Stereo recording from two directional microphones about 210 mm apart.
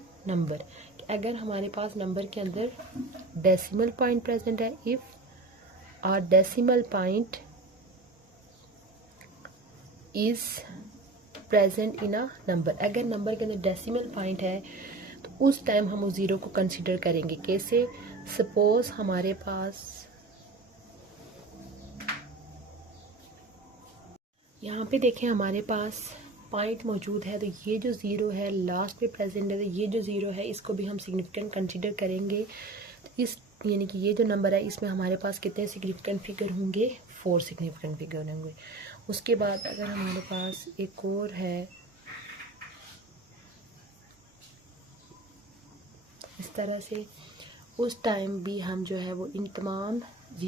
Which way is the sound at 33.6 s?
50° right (ahead or behind).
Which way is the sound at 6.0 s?
45° right (ahead or behind).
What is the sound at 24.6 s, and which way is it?
Speech, 30° right (ahead or behind).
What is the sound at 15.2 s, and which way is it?
Speech, 45° right (ahead or behind).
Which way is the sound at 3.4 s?
40° right (ahead or behind).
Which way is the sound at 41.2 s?
50° right (ahead or behind).